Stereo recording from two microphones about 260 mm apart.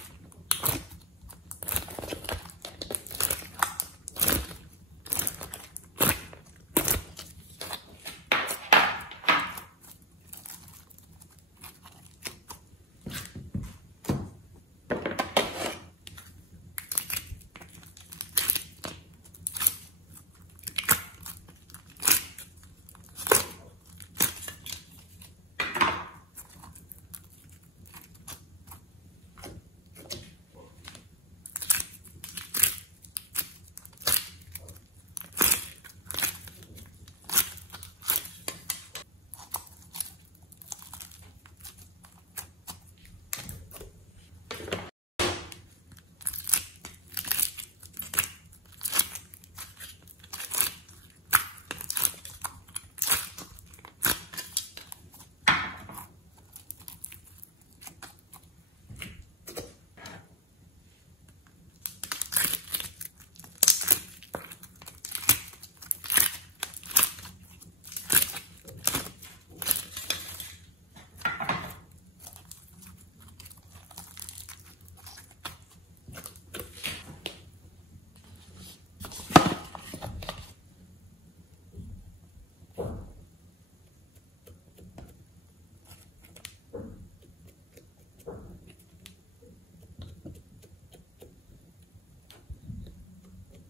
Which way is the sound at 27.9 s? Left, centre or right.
Centre.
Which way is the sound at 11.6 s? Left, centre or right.
Centre.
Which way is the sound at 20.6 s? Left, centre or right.
Centre.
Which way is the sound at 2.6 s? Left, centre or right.
Centre.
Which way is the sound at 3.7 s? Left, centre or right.
Centre.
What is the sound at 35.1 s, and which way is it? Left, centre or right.
Crunch, centre.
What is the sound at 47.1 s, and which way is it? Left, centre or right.
Crumpling, centre.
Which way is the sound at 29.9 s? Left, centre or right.
Centre.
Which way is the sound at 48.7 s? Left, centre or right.
Centre.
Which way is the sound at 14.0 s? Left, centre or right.
Centre.